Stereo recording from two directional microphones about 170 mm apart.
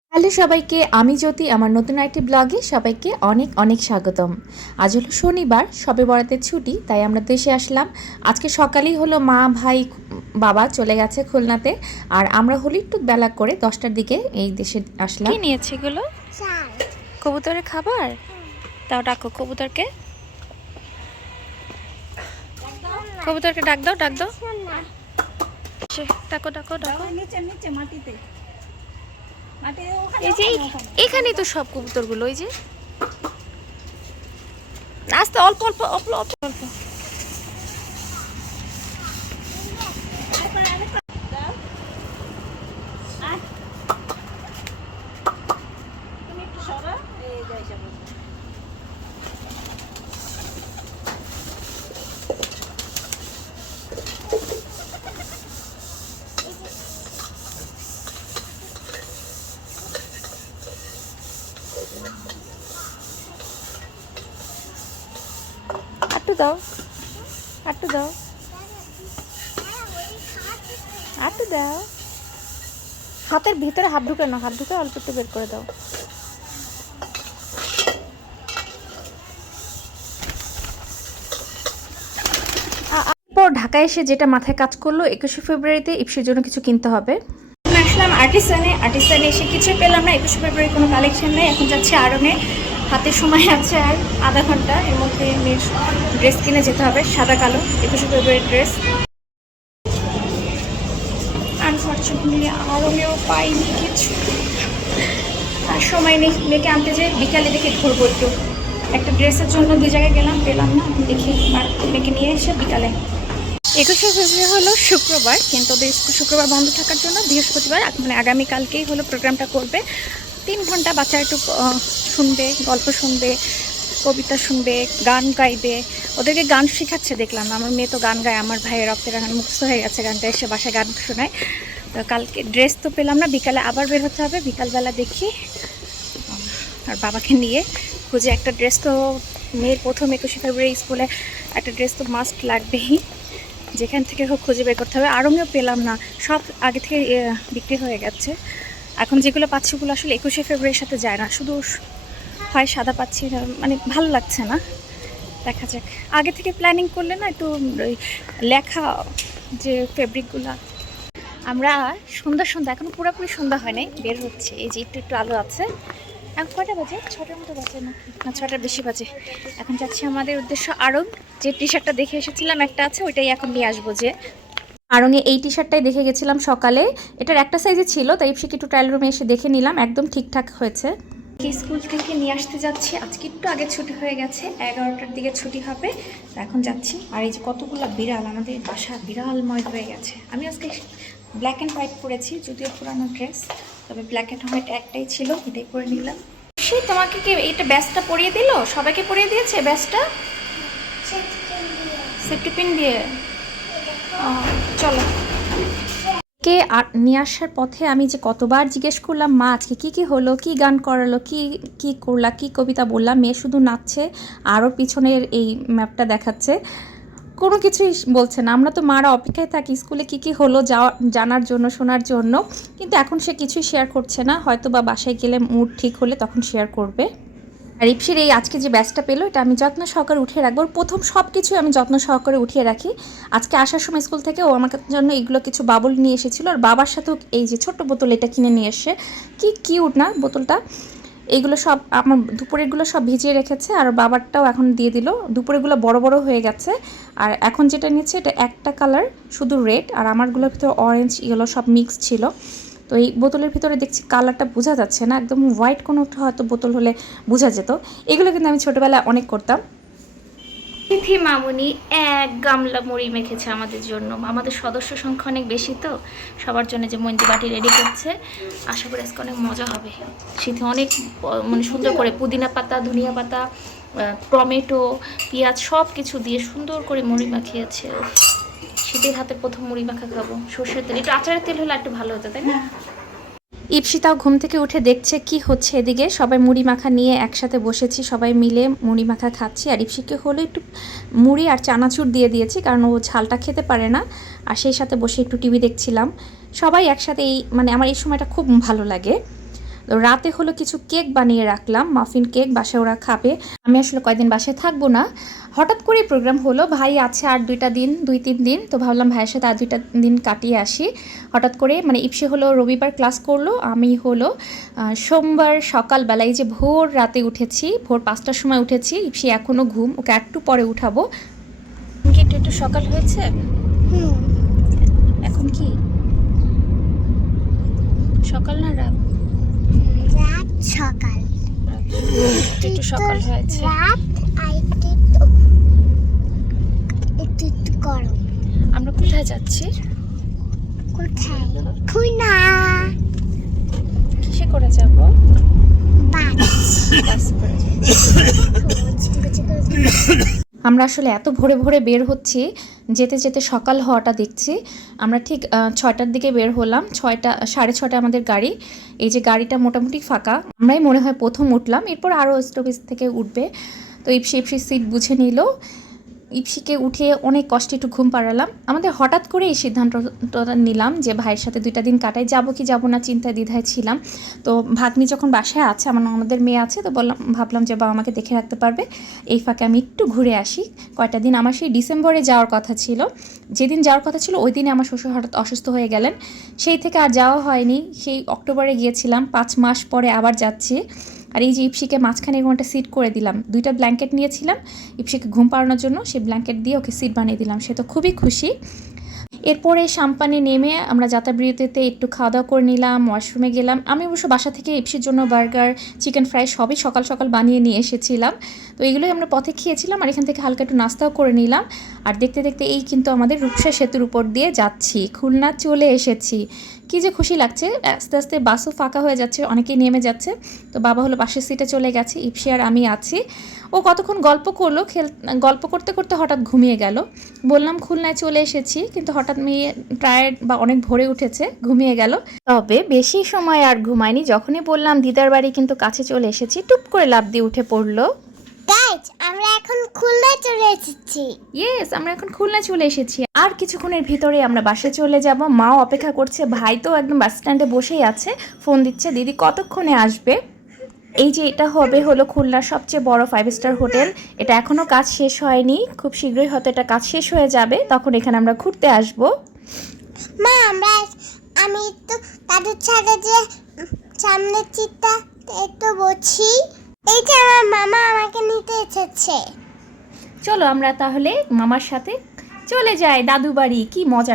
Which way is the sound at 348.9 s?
10° left (ahead or behind).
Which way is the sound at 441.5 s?
10° right (ahead or behind).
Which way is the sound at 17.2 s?
15° left (ahead or behind).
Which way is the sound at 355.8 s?
25° right (ahead or behind).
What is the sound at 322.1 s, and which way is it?
Speech, 5° right (ahead or behind).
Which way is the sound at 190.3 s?
5° left (ahead or behind).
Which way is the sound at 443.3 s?
15° right (ahead or behind).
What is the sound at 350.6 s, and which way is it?
A woman's voice, 25° right (ahead or behind).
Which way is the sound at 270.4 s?
Centre (ahead or behind).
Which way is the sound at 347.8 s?
35° left (ahead or behind).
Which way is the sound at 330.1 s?
10° left (ahead or behind).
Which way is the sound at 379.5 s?
20° right (ahead or behind).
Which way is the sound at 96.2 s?
15° left (ahead or behind).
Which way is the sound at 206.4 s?
20° right (ahead or behind).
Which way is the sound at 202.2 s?
10° left (ahead or behind).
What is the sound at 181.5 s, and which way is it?
A woman's voice, 10° left (ahead or behind).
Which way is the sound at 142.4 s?
5° left (ahead or behind).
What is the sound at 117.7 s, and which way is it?
Speech, 5° left (ahead or behind).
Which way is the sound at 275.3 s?
Centre (ahead or behind).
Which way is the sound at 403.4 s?
25° right (ahead or behind).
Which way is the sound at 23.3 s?
10° left (ahead or behind).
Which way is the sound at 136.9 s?
5° left (ahead or behind).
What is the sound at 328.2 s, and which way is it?
Speech, centre (ahead or behind).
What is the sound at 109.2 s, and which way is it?
A woman's voice, 5° left (ahead or behind).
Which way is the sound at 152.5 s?
5° left (ahead or behind).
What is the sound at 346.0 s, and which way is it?
Speech, 15° left (ahead or behind).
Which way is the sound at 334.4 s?
20° left (ahead or behind).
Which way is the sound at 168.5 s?
5° right (ahead or behind).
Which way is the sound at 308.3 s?
20° right (ahead or behind).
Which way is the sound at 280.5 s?
Centre (ahead or behind).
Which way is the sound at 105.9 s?
10° left (ahead or behind).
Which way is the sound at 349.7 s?
55° left (ahead or behind).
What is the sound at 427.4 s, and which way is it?
A woman's voice, 25° right (ahead or behind).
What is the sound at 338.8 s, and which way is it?
Speech, centre (ahead or behind).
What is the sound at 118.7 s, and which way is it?
Speech, centre (ahead or behind).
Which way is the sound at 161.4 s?
5° right (ahead or behind).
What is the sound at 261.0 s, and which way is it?
A woman's voice, 10° left (ahead or behind).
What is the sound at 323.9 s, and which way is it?
Speech, 10° left (ahead or behind).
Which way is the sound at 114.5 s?
5° left (ahead or behind).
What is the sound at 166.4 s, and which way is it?
Speech, 5° right (ahead or behind).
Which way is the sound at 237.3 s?
20° right (ahead or behind).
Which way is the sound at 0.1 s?
20° right (ahead or behind).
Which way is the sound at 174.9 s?
20° right (ahead or behind).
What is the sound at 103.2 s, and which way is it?
Speech, centre (ahead or behind).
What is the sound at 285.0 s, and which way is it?
A woman's voice, 25° right (ahead or behind).